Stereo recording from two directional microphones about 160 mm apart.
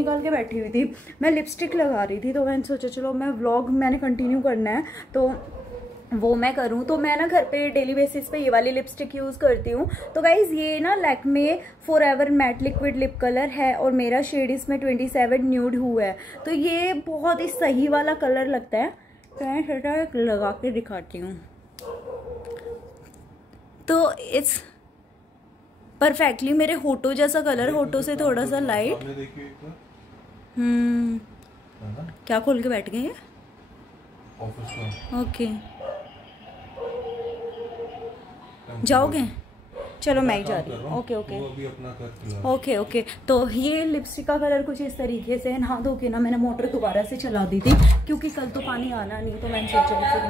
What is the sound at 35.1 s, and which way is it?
A woman's voice, 5° left (ahead or behind).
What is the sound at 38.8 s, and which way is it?
A woman's voice, 5° left (ahead or behind).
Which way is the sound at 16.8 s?
15° left (ahead or behind).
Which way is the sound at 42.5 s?
5° left (ahead or behind).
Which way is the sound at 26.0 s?
10° left (ahead or behind).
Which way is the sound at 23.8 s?
5° left (ahead or behind).